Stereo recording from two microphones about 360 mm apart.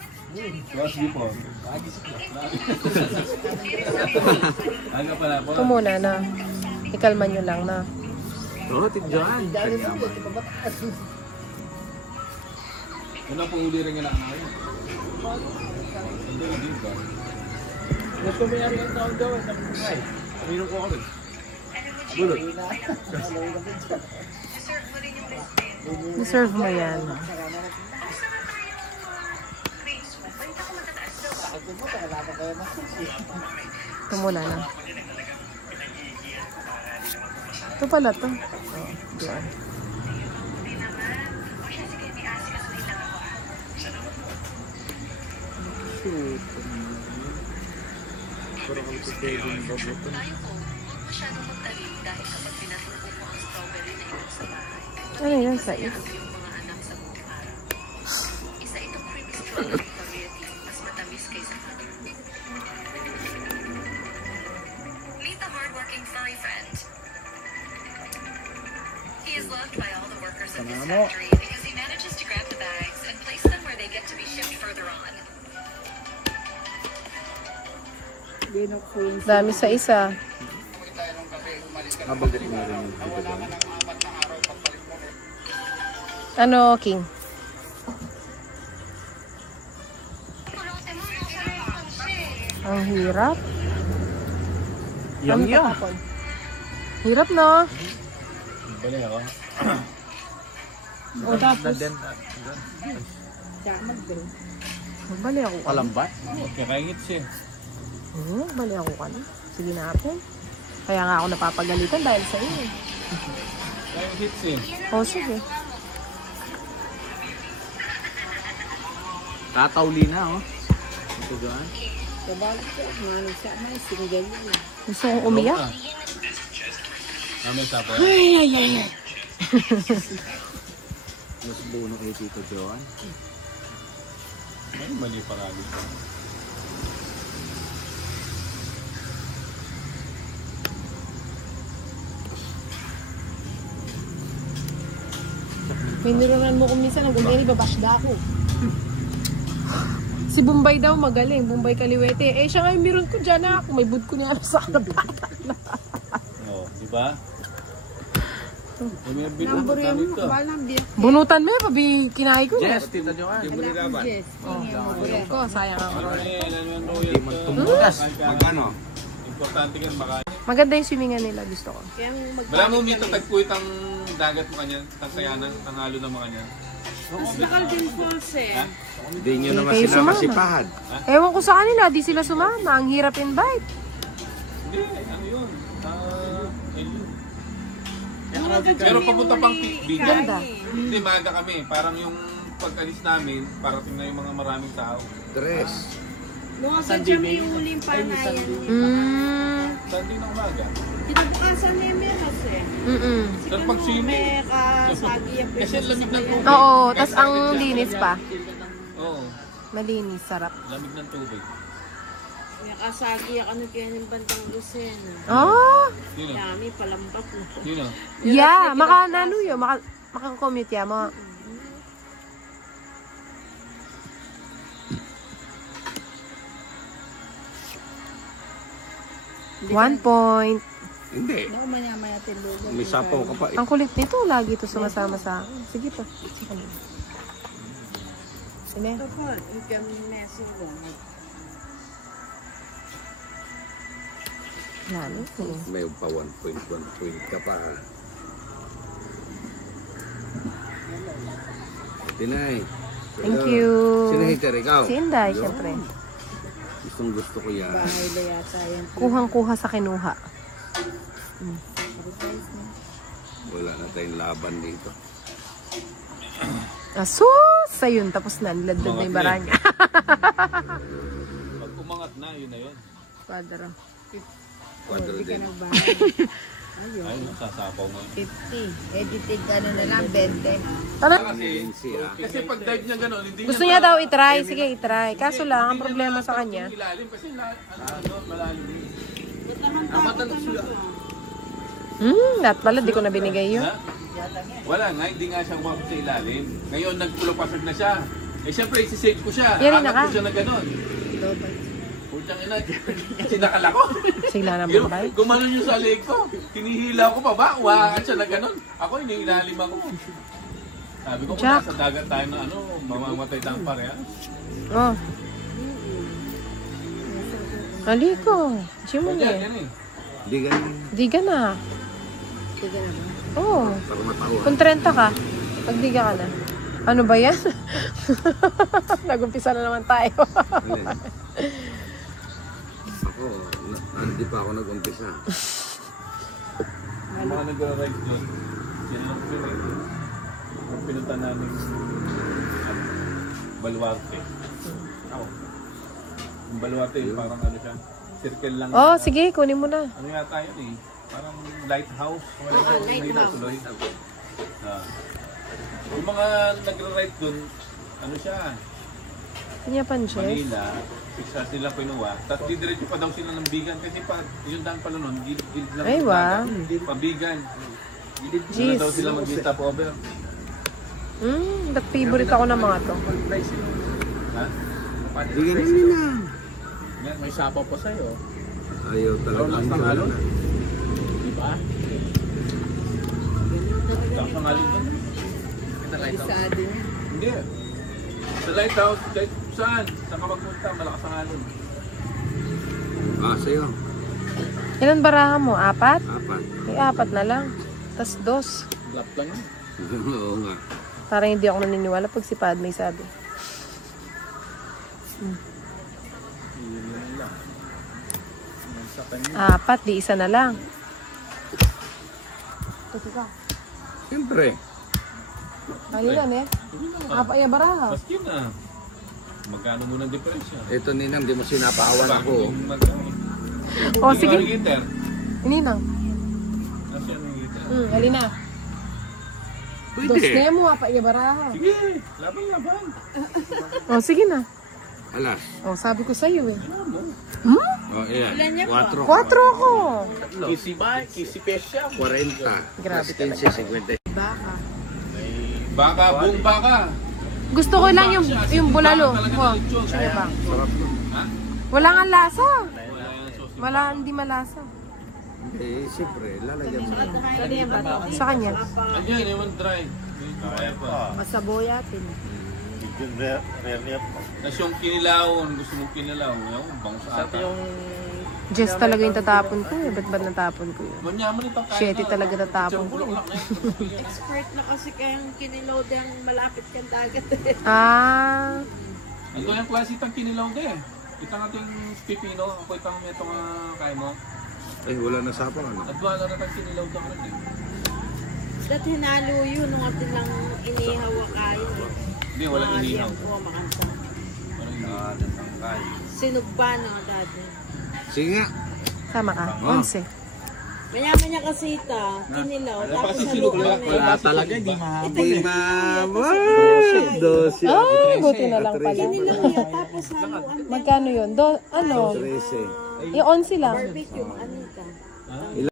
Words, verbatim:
Ito muna na. Ikalma nyo lang na. Oo, tidyan. Ano pong uli rin nga na ngayon? Mas kumayari ang taon daw. Ay, mayroon ko kami. Bulot. Deserve mo yan. Ito muna na. Ito pala to. Oh, diyan. Parang ang tutulong ba ba ito? Ano yan sa is? He is loved by all the workers of this factory because he manages to grab the bags and place them where they get to be shipped further on. Dami sa isa. Ano, King? Ang hirap. Yang ya. Hirap, no? Balik ako. O tapos. Magbalik ako. Kalambat? Magkakaingit siya. Oo, balik ako ka na. Sige na po. Kaya nga ako napapagalitan dahil sa iyo. Kaingit siya. O sige. Tatawli na, oh. Ito doon. Kabalik ko. Mga nagsama yung single yun. Gusto kong umiyak? Namin sapo. Ay, ay, ay, ay. Mas buo kay Tito John. Ay, mali parali ko. May nirunan mo kung minsan, hanggang din ibabashda ako. Si Bombay daw magaling, Bombay Kaliwete. Eh, siya nga yung meron ko dyan na ako. May bud ko niya sa kalabatan. Oo, di ba? Number yung balang bil. Bunutan mo, pabi kinahay ko. Yes, Tita Joan. Yung buliraban. Yes. Ko, sayang ako. Hindi magtumugas. Magano? Importante kan makain. Maganda yung swimingan nila, gusto ko. Wala mo dito tagpuit ang dagat mo kanya, tangkayanan, tangalo ng mga kanya. Mas nakal din falls eh. Hindi nyo naman sila masipahad. Ewan ko sa kanila, di sila sumama. Ang hirap invite. Hindi, ano yun? Pero papunta pang Beach. Ganda. Hindi, maaga kami. Parang yung pagkalis namin, parating na yung mga maraming tao. Tres. Mga sadya may huling panay. Mm. Sunday na umaga. Kinabukasan na yung meras eh. Mm-mm. Pero pag swimming. Kasi lamig ng tubig. Oo, tas ang linis pa. Oo. Malinis, sarap. Lamig ng tubig. May kasagi ano kaya ng Bantang Lucena. Oh! Dami, palambak na. Yun o. Yeah, makanano yun. Makakommute yan mo. One point. Hindi. May sapaw ka pa eh. Ang kulit nito, lagi ito sumasama sa akin. Sige pa. Sige. Ito po, ikam messing lang. Lalo. May pa one point one point ka pa. Tinay. Thank you. Sino hater ikaw? Si Inday, siyempre. Gustong gusto ko yan. Kuhang-kuha sa kinuha. Hmm. Wala na tayong laban dito. Asus! Ayun, tapos na. Niladlad na yung bara niya. Pag umangat na, yun na yun. Padra. Quadro din. Ay, sasapaw mo. fifty. Edited ano na lang, twenty. Kasi, kasi pag dive niya gano'n, hindi gusto niya daw itry. Sige, itry. Kaso lang, ang problema sa kanya. Ilalim kasi lahat, ano, malalim. Amatan ng suya. Hmm, lahat pala, di ko na binigay yun. Wala nga, hindi nga siya umabot sa ilalim. Ngayon, nagpulapasag na siya. Eh, siyempre, isi-save ko siya. Angat ko siya na gano'n. Putang ina, kasi nakalako. Sila naman ba? Gumanon yung sa leg ko. Kinihila ko pa ba? Uwakan siya na gano'n. Ako, iniilalim ako. Sabi ko, kung nasa dagat tayo na ano, mamamatay tayong pareha. Oh. Haliko. Siya mo niya. Diga na. Diga na. Diga na ba? Oo. Kung trenta ka, pagdiga ka na. Ano ba yan? Nag-umpisa na naman tayo. Ako, hindi pa ako nag-umpisa. Ang mga nag-ride doon, yan lang pinag- ang pinunta namin Baluarte. Ako. Yung Baluarte, parang ano siya, circle lang. Oh, sige, kunin mo na. Ano nga tayo eh, parang lighthouse. Oo, oh, lighthouse. Ah. Yung mga nag-ride doon, ano siya? Pinyapan-chef? Manila, isa sila pinuwa. Tapos didiretso pa daw sila ng Bigan. Kasi pa, yung daan pala nun, gilid lang. Ay, wow. Pabigan. Gilid daw sila mag-stop over. Hmm, that favorite ako ng mga to. Ha? Bigan nila na. May sapaw pa sa'yo. Ayaw talaga. Ang pangalon. Diba? Ang pangalon doon. Isado niya. Hindi. Sa lighthouse, kahit saan? Saan ka magpunta? Malakas ang alon. Ah, sa'yo. Ilan baraha mo? Apat? Apat. Ay, apat na lang. Tas dos. Lap lang yun. Oo nga. Parang hindi ako naniniwala pag si Padme sabi. Hmm. Apat, di isa na lang. Ito ka. Siyempre. Ayun yan eh. Apa ya baraha? Baski na. Magkano muna diferensya? Ito Ninang, di mo sinapaawan ako. O oh, sige. Ninang. Nasaan yung gitar? Hmm, halina. Pwede. Dos na mo, apa ya baraha? Sige, laban-laban. O oh, sige na. Alas. O oh, sabi ko sa'yo eh. Hmm? O oh, iya. Quatro. Quatro ko. Kisi ba? Kisi pesya. Cuarenta. Grabe talaga. Baka. Baka, buong baka. Gusto ko lang yung yung bulalo. Oh, sige ba? Wala nga lasa. Wala, hindi malasa. Eh, siyempre, lalagyan sa kanya. Sa kanya? Andiyan, yung dry. Kaya pa. Masaboyatin. Tapos yung kinilaon, gusto mong kinilaon. Yung bangus ata. Just talaga yung tatapon ko eh. Ba't ba't natapon ko yun? Shetty talaga tatapon ko eh. Expert na kasi kayang kinilaw din malapit kang dagat eh. Ah. Ito yung klase itang kinilaw din eh. Itang ating pipino. Ako itang ito nga kaya mo. Eh wala na sapang ano? At wala na itang kinilaw din rin eh. Dati hinalo yun nung atin lang inihawa kayo eh. Hindi, walang inihaw. Walang inihaw. Sinugba no dati. Sige nga. Sama ka? Oh. Onse. Mayaman niya kasi ito. Kinilaw. Tapos haluan na wala talaga. Hindi mahapon. Hindi mahapon. Dosi. Ay, buti na lang pala. Kinilaw niya. Tapos haluan. Magkano yun? Do, ano? Yung onse lang. Barbecue. Ano ito?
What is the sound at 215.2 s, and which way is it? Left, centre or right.
A woman's voice, centre.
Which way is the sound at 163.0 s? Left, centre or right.
Left.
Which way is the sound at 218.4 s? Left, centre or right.
Centre.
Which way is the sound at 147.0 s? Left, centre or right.
Centre.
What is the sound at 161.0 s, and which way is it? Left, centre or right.
Speech, centre.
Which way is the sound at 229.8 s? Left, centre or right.
Centre.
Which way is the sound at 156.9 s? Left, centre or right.
Centre.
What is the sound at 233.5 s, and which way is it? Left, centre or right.
A woman's voice, centre.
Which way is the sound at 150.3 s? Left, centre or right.
Centre.